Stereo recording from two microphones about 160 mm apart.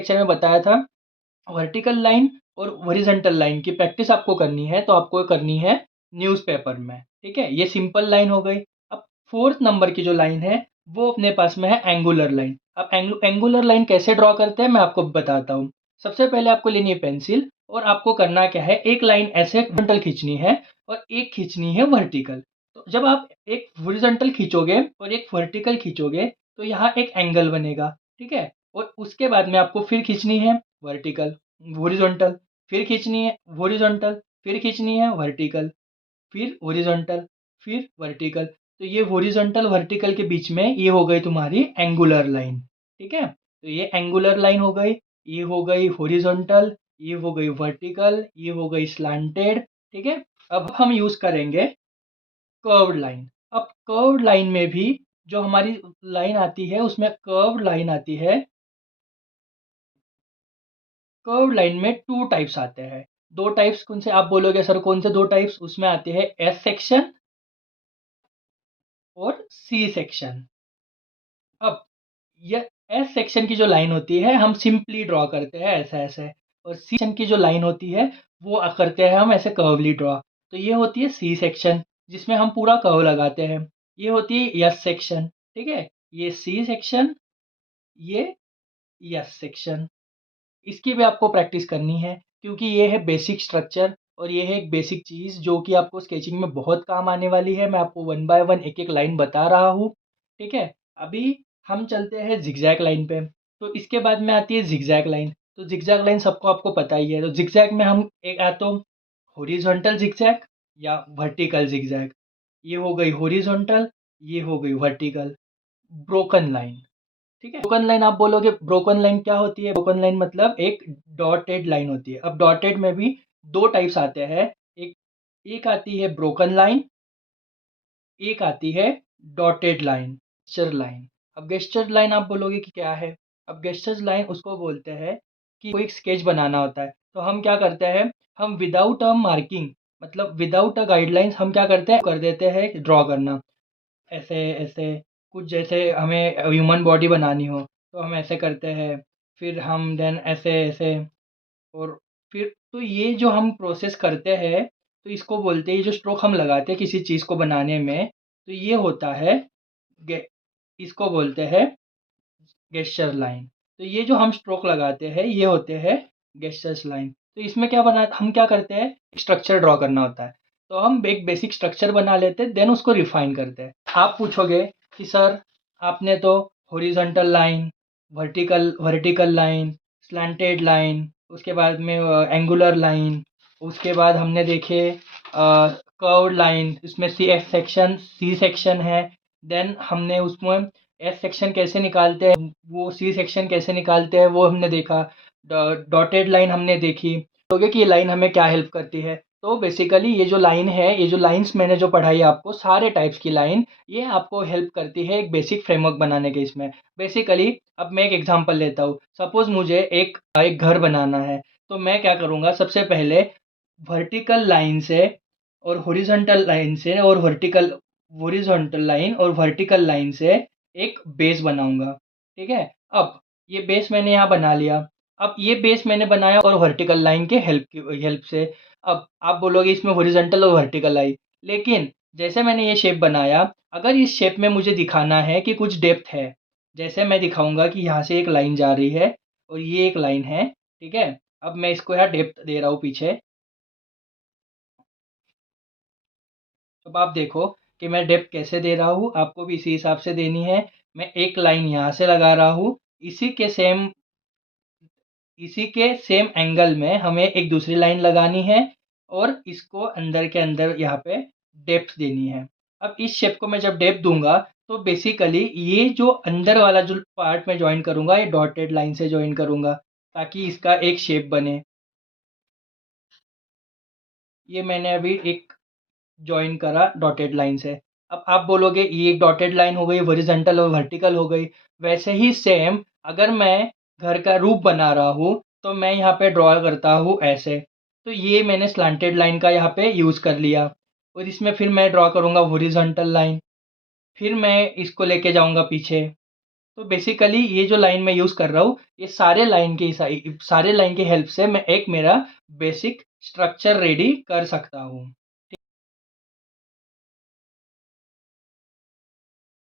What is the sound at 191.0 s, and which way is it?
Speech, 40° right (ahead or behind).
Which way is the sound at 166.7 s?
40° right (ahead or behind).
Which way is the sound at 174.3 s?
20° right (ahead or behind).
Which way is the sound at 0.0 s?
35° right (ahead or behind).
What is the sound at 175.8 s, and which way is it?
Speech, 40° right (ahead or behind).